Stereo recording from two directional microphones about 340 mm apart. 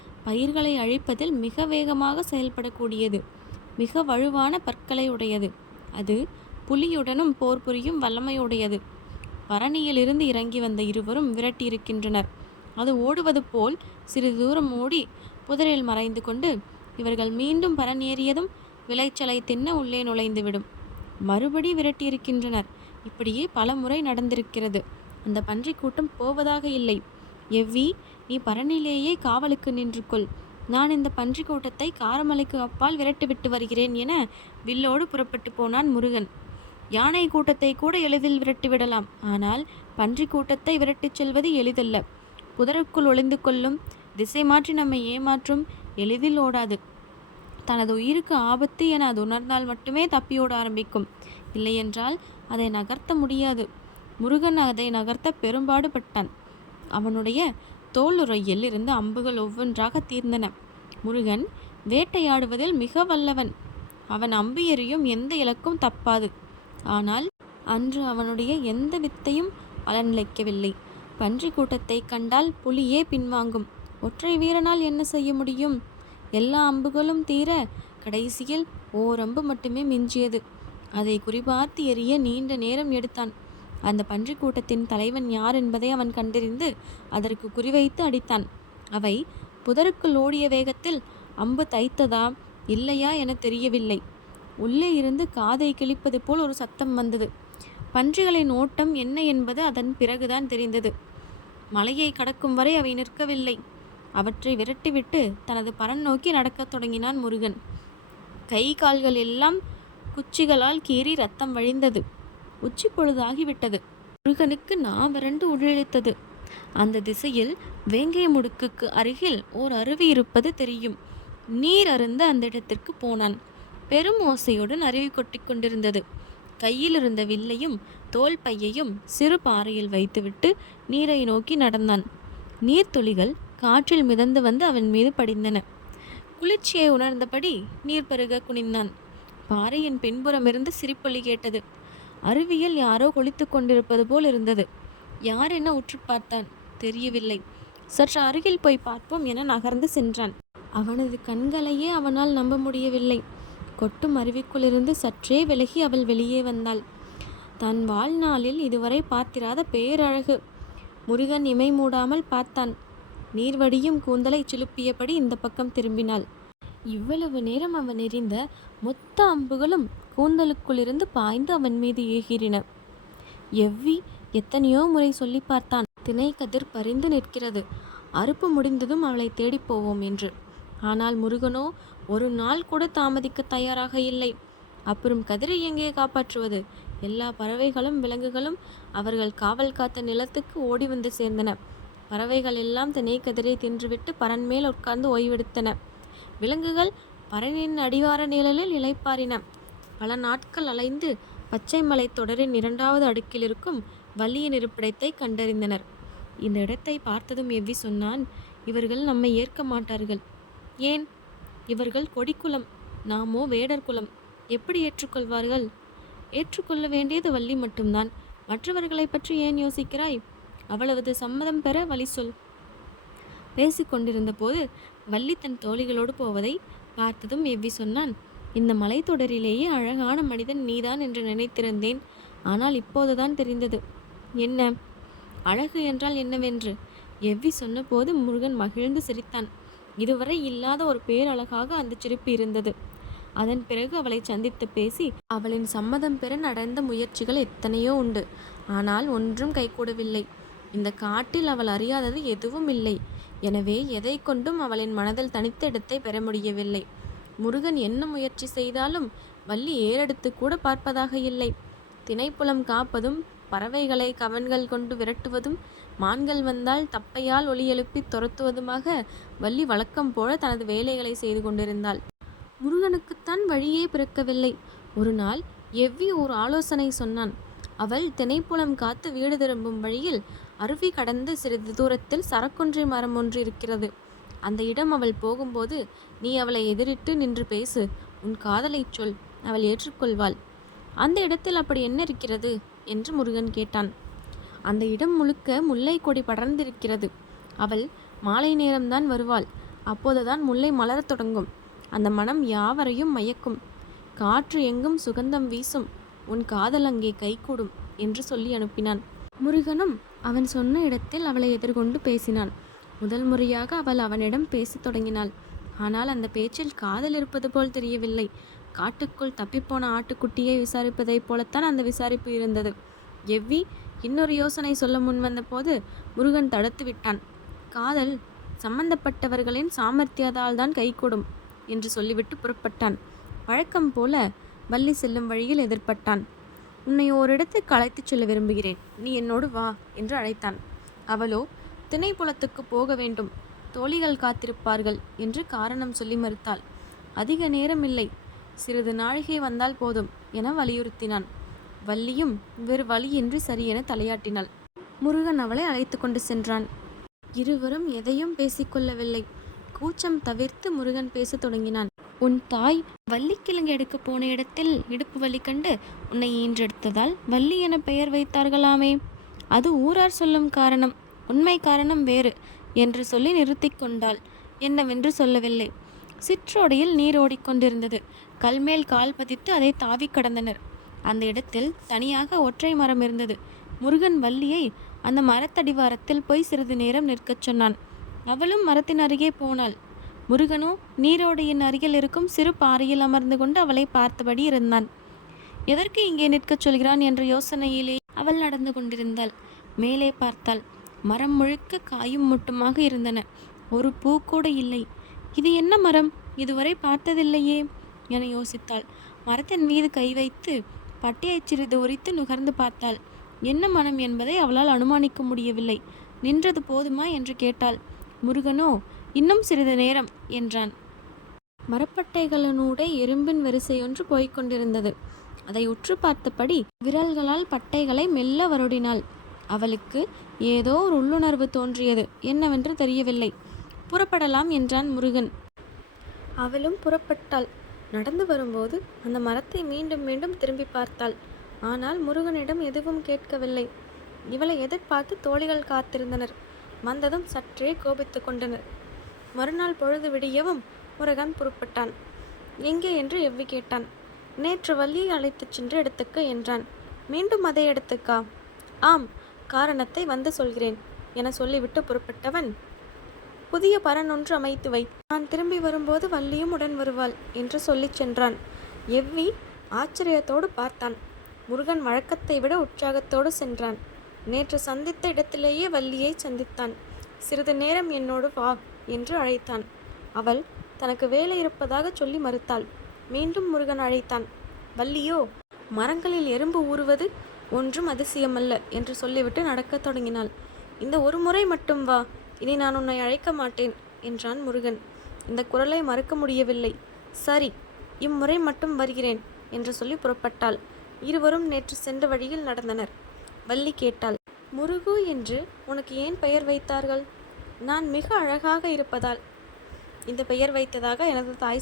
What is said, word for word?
பயிர்களை அழிப்பதில் மிக வேகமாக செயல்படக்கூடியது. மிக வலுவான பற்களை உடையது. அது புலியுடனும் போர் புரியும் வல்லமையுடையது. பரணியிலிருந்து இறங்கி வந்த இருவரும் விரட்டியிருக்கின்றனர். அது ஓடுவது போல் சிறிது தூரம் ஓடி புதரில் மறைந்து கொண்டு இவர்கள் மீண்டும் பரநேறியதும் விளைச்சலை தின்ன உள்ளே நுழைந்துவிடும். மறுபடி விரட்டியிருக்கின்றனர். இப்படியே பல முறை நடந்திருக்கிறது. அந்த பன்றி கூட்டம் போவதாக இல்லை. எவ்வி, நீ பரணிலேயே காவலுக்கு நின்று கொள். நான் இந்த பன்றி கூட்டத்தை காரமலைக்கு அப்பால் விரட்டிவிட்டு வருகிறேன் என வில்லோடு புறப்பட்டு போனான் முருகன். யானை கூட்டத்தை கூட எளிதில் விரட்டிவிடலாம். ஆனால் பன்றி கூட்டத்தை விரட்டிச் செல்வது எளிதல்ல. புதருக்குள் ஒளிந்து கொள்ளும், திசை மாற்றி நம்மை ஏமாற்றும், எளிதில் ஓடாது. தனது உயிருக்கு ஆபத்து என அது உணர்ந்தால் மட்டுமே தப்பியோட ஆரம்பிக்கும். இல்லையென்றால் அதை நகர்த்த முடியாது. முருகன் அதை நகர்த்த பெரும்பாடுபட்டான். அவனுடைய தோளுறையில் இருந்து அம்புகள் ஒவ்வொன்றாக தீர்ந்தன. முருகன் வேட்டையாடுவதில் மிக வல்லவன். அவன் அம்பு எறியும் எந்த இலக்கும் தப்பாது. ஆனால் அன்று அவனுடைய எந்த வித்தையும் பலனளிக்கவில்லை. பன்றி கூட்டத்தை கண்டால் புலியே பின்வாங்கும். ஒற்றை வீரனால் என்ன செய்ய முடியும்? எல்லா அம்புகளும் தீர கடைசியில் ஓரம்பு மட்டுமே மிஞ்சியது. அதை குறிபார்த்து எறிய நீண்ட நேரம் எடுத்தான். அந்த பன்றி கூட்டத்தின் தலைவன் யார் என்பதை அவன் கண்டறிந்து அதற்கு குறிவைத்து அடித்தான். அவை புதருக்குள் ஓடிய வேகத்தில் அம்பு தைத்ததா இல்லையா என தெரியவில்லை. உள்ளே இருந்து காதை கிழிப்பது போல் ஒரு சத்தம் வந்தது. பன்றிகளின் ஓட்டம் என்ன என்பது அதன் பிறகுதான் தெரிந்தது. மலையை கடக்கும் வரை அவை நிற்கவில்லை. அவற்றை விரட்டிவிட்டு தனது பரன் நோக்கி நடக்கத் தொடங்கினான் முருகன். கை கால்கள் எல்லாம் குச்சிகளால் கீறி ரத்தம் வழிந்தது. உச்சி பொழுதாகிவிட்டது. முருகனுக்கு நாவரண்டு உழித்தது. அந்த திசையில் வேங்கை முடுக்குக்கு அருகில் ஓர் அருவி இருப்பது தெரியும். நீர் அருந்த அந்த இடத்திற்கு போனான். பெரும் ஓசையுடன் அருவி கொட்டி கொண்டிருந்தது. கையில் இருந்த வில்லையும் தோல் பையையும் சிறு பாறையில் வைத்துவிட்டு நீரை நோக்கி நடந்தான். நீர்த்துளிகள் காற்றில் மிதந்து வந்து அவன் மீது படிந்தன. குளிர்ச்சியை உணர்ந்தபடி நீர் பருக குனிந்தான். பாறையின் பின்புறமிருந்து சிரிப்பொலி கேட்டது. அருவியில் யாரோ குளித்து கொண்டிருப்பது போல் இருந்தது. யார் என உற்று பார்த்தான். தெரியவில்லை. சற்று அருகில் போய் பார்ப்போம் என நகர்ந்து சென்றான். அவனது கண்களையே அவனால் நம்ப முடியவில்லை. கொட்டும் அருவிக்குள்ளிருந்து சற்றே விலகி அவள் வெளியே வந்தாள். தன் வாழ்நாளில் இதுவரை பார்த்திராத பேரழகு. முருகன் இமை மூடாமல் பார்த்தான். நீர்வடியும் கூந்தலை சிலுப்பியபடி இந்த பக்கம் திரும்பினாள். இவ்வளவு நேரம் அவன் எறிந்த மொத்த அம்புகளும் கூந்தலுக்குள்ளிருந்து பாய்ந்து அவன் மீது ஏகிறின. எவ்வி எத்தனையோ முறை சொல்லி பார்த்தான். திணை கதிர் பறிந்து நிற்கிறது, அறுப்பு முடிந்ததும் அவளை தேடி போவோம் என்று. ஆனால் முருகனோ ஒரு நாள் கூட தாமதிக்க தயாராக இல்லை. அப்புறம் கதிரை எங்கே காப்பாற்றுவது? எல்லா பறவைகளும் விலங்குகளும் அவர்கள் காவல் காத்த நிலத்துக்கு ஓடி வந்து சேர்ந்தன. பறவைகள் எல்லாம் திணை கதிரை தின்றுவிட்டு பரன் மேல் உட்கார்ந்து ஓய்வெடுத்தன. விலங்குகள் பரனின் அடிவார நிழலில் இளைப்பாரின. பல நாட்கள் அலைந்து பச்சை மலை தொடரின் இரண்டாவது அடுக்கில் இருக்கும் வள்ளியின் இருப்பிடத்தை கண்டறிந்தனர். இந்த இடத்தை பார்த்ததும் எவ்வி சொன்னான், இவர்கள் நம்மை ஏற்க மாட்டார்கள். ஏன்? இவர்கள் கொடிக்குலம், நாமோ வேடர் குலம். எப்படி ஏற்றுக்கொள்வார்கள்? ஏற்றுக்கொள்ள வேண்டியது வள்ளி மட்டும்தான். மற்றவர்களை பற்றி ஏன் யோசிக்கிறாய்? அவளது சம்மதம் பெற வழி சொல். பேசிக்கொண்டிருந்த போது வள்ளி தன் தோழிகளோடு போவதை பார்த்ததும் எவ்வி சொன்னான், இந்த மலைத்தொடரிலேயே அழகான மனிதன் நீதான் என்று நினைத்திருந்தேன். ஆனால் இப்போதுதான் தெரிந்தது. என்ன அழகு என்றால் என்னவென்று எவ்வி சொன்னபோது முருகன் மகிழ்ந்து சிரித்தான். இதுவரை இல்லாத ஒரு பேரழகாக அந்த சிரிப்பு இருந்தது. அதன் பிறகு அவளை சந்தித்து பேசி அவளின் சம்மதம் பெற நடந்த முயற்சிகள் எத்தனையோ உண்டு. ஆனால் ஒன்றும் கைகூடவில்லை. இந்த காட்டில் அவள் அறியாதது எதுவும் இல்லை. எனவே எதை கொண்டும் அவளின் மனதில் தனித்த இடத்தை பெற முடியவில்லை. முருகன் என்ன முயற்சி செய்தாலும் வள்ளி ஏறெடுத்து கூட பார்ப்பதாக இல்லை. திணைப்புலம் காப்பதும் பறவைகளை கவன்கள் கொண்டு விரட்டுவதும் மான்கள் வந்தால் தப்பையால் ஒலி எழுப்பி துரத்துவதுமாக வள்ளி வழக்கம் போல தனது வேலைகளை செய்து கொண்டிருந்தாள். முருகனுக்குத்தான் வழியே பிறக்கவில்லை. ஒரு நாள் எவ்வி ஒரு ஆலோசனை சொன்னான். அவள் திணைப்புலம் காத்து வீடு திரும்பும் வழியில் அருவி கடந்து சிறிது தூரத்தில் சரக்கொன்றை மரம் ஒன்று இருக்கிறது. அந்த இடம் அவள் போகும்போது நீ அவளை எதிரிட்டு நின்று பேசு, உன் காதலை சொல், அவள் ஏற்றுக்கொள்வாள். அந்த இடத்தில் அப்படி என்ன இருக்கிறது என்று முருகன் கேட்டான். அந்த இடம் முழுக்க முல்லை கொடி படர்ந்திருக்கிறது. அவள் மாலை நேரம்தான் வருவாள். அப்போதுதான் முல்லை மலரத் தொடங்கும். அந்த மனம் யாவரையும் மயக்கும். காற்று எங்கும் சுகந்தம் வீசும். உன் காதல் அங்கே கைகூடும் என்று சொல்லி அனுப்பினான். முருகனும் அவன் சொன்ன இடத்தில் அவளை எதிர்கொண்டு பேசினான். முதல் முறையாக அவள் அவனிடம் பேசத் தொடங்கினாள். ஆனால் அந்த பேச்சில் காதல் இருப்பது போல் தெரியவில்லை. காட்டுக்குள் தப்பிப்போன ஆட்டுக்குட்டியை விசாரிப்பதைப் போலத்தான் அந்த விசாரிப்பு இருந்தது. எவ்வி இன்னொரு யோசனை சொல்ல முன் வந்த போது முருகன் தடுத்து விட்டான். காதல் சம்பந்தப்பட்டவர்களின் சாமர்த்தியத்தால் தான் கைகூடும் என்று சொல்லிவிட்டு புறப்பட்டான். வழக்கம் போல வள்ளி செல்லும் வழியில் எதிர்பட்டான். உன்னை ஓரிடத்துக்கு அழைத்துச் செல்ல விரும்புகிறேன், நீ என்னோடு வா என்று அழைத்தான். அவளோ திணைப்புலத்துக்கு போக வேண்டும், தோழிகள் காத்திருப்பார்கள் என்று காரணம் சொல்லி மறுத்தாள். அதிக நேரம் இல்லை, சிறிது நாழிகை வந்தால் போதும் என வலியுறுத்தினான். வள்ளியும் வேறு வழியின்றி சரியென தலையாட்டினாள். முருகன் அவளை அழைத்து கொண்டு சென்றான். இருவரும் எதையும் பேசிக்கொள்ளவில்லை. கூச்சம் தவிர்த்து முருகன் பேசத் தொடங்கினான். உன் தாய் வள்ளிக்கிழங்கு எடுக்க போன இடத்தில் இடுப்பு வலி கண்டு உன்னை ஈன்றெடுத்ததால் வள்ளி என பெயர் வைத்தார்களாமே, அது ஊரார் சொல்லும் காரணம், உண்மை காரணம் வேறு என்று சொல்லி நிறுத்தி கொண்டாள். என்னவென்று சொல்லவில்லை. சிற்றோடையில் நீர் ஓடிக்கொண்டிருந்தது. கல்மேல் கால் பதித்து அதை தாவி கடந்தனர். அந்த இடத்தில் தனியாக ஒற்றை மரம் இருந்தது. முருகன் வள்ளியை அந்த மரத்தடிவாரத்தில் போய் சிறிது நேரம் நிற்கச் சொன்னான். அவளும் மரத்தின் அருகே போனாள். முருகனோ நீரோடையின் அருகில் இருக்கும் சிறு பாறையில் அமர்ந்து கொண்டு அவளை பார்த்தபடி இருந்தான். எதற்கு இங்கே நிற்கச் சொல்கிறான் என்ற யோசனையிலே அவள் நடந்து கொண்டிருந்தாள். மேலே பார்த்தாள். மரம் முழுக்க காயும் முட்டுமாக இருந்தன. ஒரு பூ கூட இல்லை. இது என்ன மரம், இதுவரை பார்த்ததில்லையே என யோசித்தாள். மரத்தின் மீது கை வைத்து பட்டையை சிறிது உரித்து நுகர்ந்து பார்த்தாள். என்ன மனம் என்பதை அவளால் அனுமானிக்க முடியவில்லை. நின்றது போதுமா என்று கேட்டாள். முருகனோ இன்னும் சிறிது நேரம் என்றான். மரப்பட்டைகளனூடே எறும்பின் வரிசையொன்று போய்கொண்டிருந்தது. அதை உற்று பார்த்தபடி விரல்களால் பட்டைகளை மெல்ல வருடினாள். அவளுக்கு ஏதோ ஒரு உள்ளுணர்வு தோன்றியது. என்னவென்று தெரியவில்லை. புறப்படலாம் என்றான் முருகன். அவளும் புறப்பட்டாள். நடந்து வரும்போது அந்த மரத்தை மீண்டும் மீண்டும் திரும்பி பார்த்தாள். ஆனால் முருகனிடம் எதுவும் கேட்கவில்லை. இவளை எதிர்பார்த்து தோழிகள் காத்திருந்தனர். வந்ததும் சற்றே கோபித்து கொண்டனர். மறுநாள் பொழுது விடியவும் முருகன் புறப்பட்டான். எங்கே என்று எவ்வி கேட்டான். நேற்று வள்ளியை அழைத்துச் சென்று இடத்துக்கு என்றான். மீண்டும் அதே இடத்துக்கா? ஆம், காரணத்தை வந்து சொல்கிறேன் என சொல்லிவிட்டு புறப்பட்டவன், புதிய பரன் ஒன்று அமைத்து வை, நான் திரும்பி வரும்போது வள்ளியும் உடன் வருவாள் என்று சொல்லிச் சென்றான். எவ்வி ஆச்சரியத்தோடு பார்த்தான். முருகன் வழக்கத்தை விட உற்சாகத்தோடு சென்றான். நேற்று சந்தித்த இடத்திலேயே வள்ளியை சந்தித்தான். சிறிது நேரம் என்னோடு வா என்று அழைத்தான். அவள் தனக்கு வேலை இருப்பதாக சொல்லி மறுத்தாள். மீண்டும் முருகன் அழைத்தான். வள்ளியோ மரங்களில் எறும்பு ஊறுவது ஒன்றும் அதிசயமல்ல என்று சொல்லிவிட்டு நடக்கத் தொடங்கினாள். இந்த ஒரு முறை மட்டும் வா, இனி நான் உன்னை அழைக்க மாட்டேன் என்றான் முருகன். இந்த குரலை மறுக்க முடியவில்லை. சரி, இம்முறை மட்டும் வருகிறேன் என்று சொல்லி புறப்பட்டாள். இருவரும் நேற்று சென்ற வழியில் நடந்தனர். வள்ளி கேட்டாள், முருகு என்று உனக்கு ஏன் பெயர் வைத்தார்கள்? நான் மிக அழகாக இருப்பதால் இந்த பெயர் வைத்ததாக எனது தாய்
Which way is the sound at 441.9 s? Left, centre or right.
Centre.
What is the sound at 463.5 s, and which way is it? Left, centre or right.
Speech, centre.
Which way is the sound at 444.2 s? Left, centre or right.
Centre.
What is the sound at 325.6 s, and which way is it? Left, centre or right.
Speech, centre.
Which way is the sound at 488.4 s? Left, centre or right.
Centre.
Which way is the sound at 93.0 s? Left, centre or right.
Centre.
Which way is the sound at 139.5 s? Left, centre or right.
Left.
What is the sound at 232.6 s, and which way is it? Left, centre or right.
Speech, centre.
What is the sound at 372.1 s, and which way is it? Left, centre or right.
A woman's voice, centre.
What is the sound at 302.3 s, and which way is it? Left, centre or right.
Speech, centre.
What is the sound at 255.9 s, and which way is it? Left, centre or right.
A woman's voice, centre.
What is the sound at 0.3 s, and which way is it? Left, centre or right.
Speech, centre.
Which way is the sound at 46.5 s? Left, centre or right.
Centre.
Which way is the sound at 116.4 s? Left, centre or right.
Centre.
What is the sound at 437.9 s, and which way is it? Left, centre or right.
Speech, centre.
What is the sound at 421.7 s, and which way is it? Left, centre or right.
Speech, centre.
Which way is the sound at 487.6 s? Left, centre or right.
Centre.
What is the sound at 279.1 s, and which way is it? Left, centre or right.
Speech, centre.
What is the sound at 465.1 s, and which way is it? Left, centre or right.
A woman's voice, centre.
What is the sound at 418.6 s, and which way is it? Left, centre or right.
Speech, centre.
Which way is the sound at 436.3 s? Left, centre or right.
Centre.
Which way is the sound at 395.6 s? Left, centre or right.
Centre.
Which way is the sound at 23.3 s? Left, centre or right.
Centre.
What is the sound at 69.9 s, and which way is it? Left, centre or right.
Speech, centre.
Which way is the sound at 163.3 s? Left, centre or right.
Centre.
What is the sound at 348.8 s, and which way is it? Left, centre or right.
A woman's voice, centre.